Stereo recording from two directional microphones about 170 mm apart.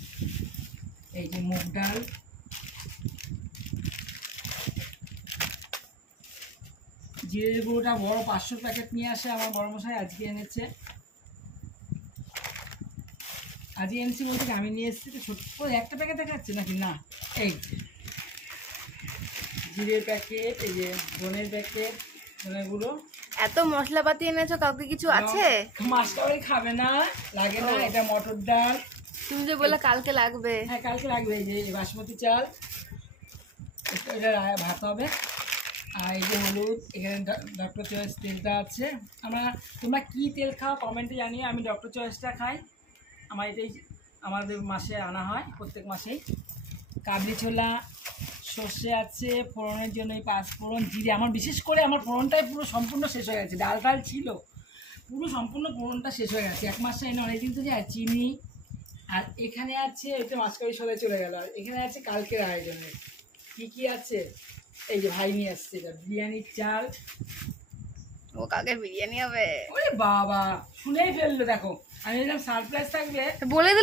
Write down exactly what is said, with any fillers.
এই যে মুগ ডাল, জিরের গুঁড়োটা বড় পাঁচশো প্যাকেট নিয়ে আসে আমার বড়মশাই, আজকে এনেছে। আজকে এনেছি বলতে আমি নিয়ে এসেছি ছোট্ট একটা প্যাকেট দেখাচ্ছে নাকি না, এই জিরের প্যাকেট, এই যে ধনের প্যাকেট, ধনের গুঁড়ো। এত মশলাপাতি এনেছো, কাউকে কিছু আছে? মাছটা ওই খাবে না, লাগে না। এটা মটর ডাল, তুমি যে বলে কালকে লাগবে। হ্যাঁ কালকে লাগবে। এই যে বাসমতি চাল, এটা ভাত হবে। আর এই যে হলুদ, এখানে ডক্টর চয়েস তেলটা আছে। আমরা তোমরা কী তেল খাও কমেন্টে জানিয়ে। আমি ডক্টর চয়েসটা খাই, আমার এটাই আমাদের মাসে আনা হয় প্রত্যেক মাসেই। কাবলি ছোলা, সর্ষে আছে ফোড়নের জন্য, এই পাঁচ ফোড়ন, জিরে। আমার বিশেষ করে আমার ফোড়নটাই পুরো সম্পূর্ণ শেষ হয়ে গেছে, ডাল ডাল ছিল পুরো সম্পূর্ণ ফোড়নটা শেষ হয়ে গেছে এক মাসে এনে অনেক দিন তো যায়। চিনি, আর এখানে আছে এটা মাছকারি সদায় চলে গেল। আর এখানে আছে কালকের আয়োজনের কী কী আছে, এই যে ভাই নিয়ে আসছে এটা বিরিয়ানির চাল। ও কালকে বিরিয়ানি হবে? ওরে বাবা, শুনেই ফেললো। দেখো আমি এরকম সারপ্রাইজ থাকবে বলে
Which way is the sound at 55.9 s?
60° left (ahead or behind).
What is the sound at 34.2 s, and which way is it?
Speech, 65° left (ahead or behind).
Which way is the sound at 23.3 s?
15° right (ahead or behind).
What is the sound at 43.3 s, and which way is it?
Speech, 20° left (ahead or behind).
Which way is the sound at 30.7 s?
25° left (ahead or behind).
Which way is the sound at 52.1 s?
35° left (ahead or behind).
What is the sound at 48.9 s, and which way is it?
Music, 45° left (ahead or behind).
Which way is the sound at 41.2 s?
30° left (ahead or behind).